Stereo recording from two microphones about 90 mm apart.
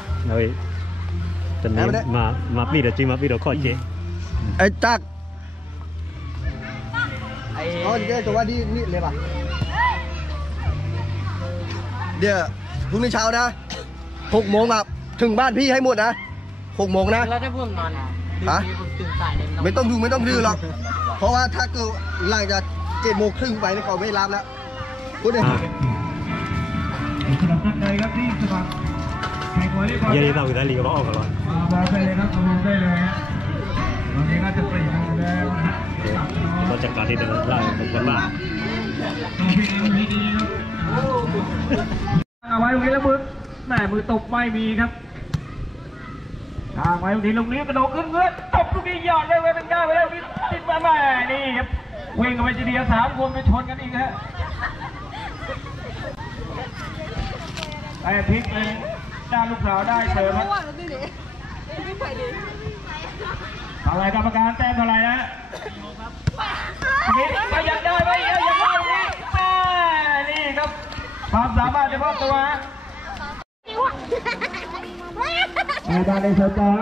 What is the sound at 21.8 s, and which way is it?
A child's voice, 35° right (ahead or behind).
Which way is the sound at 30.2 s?
25° right (ahead or behind).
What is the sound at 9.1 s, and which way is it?
Music, 10° right (ahead or behind).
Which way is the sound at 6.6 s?
20° right (ahead or behind).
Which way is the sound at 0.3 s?
30° right (ahead or behind).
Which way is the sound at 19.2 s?
10° right (ahead or behind).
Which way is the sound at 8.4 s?
30° right (ahead or behind).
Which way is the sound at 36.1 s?
25° right (ahead or behind).